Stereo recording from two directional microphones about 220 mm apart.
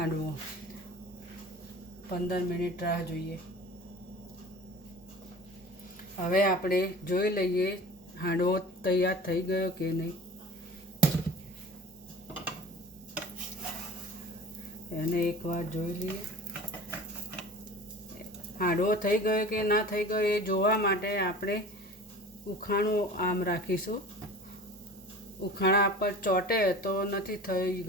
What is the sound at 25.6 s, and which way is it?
Speech, 50° left (ahead or behind).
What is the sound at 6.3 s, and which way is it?
Speech, 40° left (ahead or behind).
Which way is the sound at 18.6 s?
40° left (ahead or behind).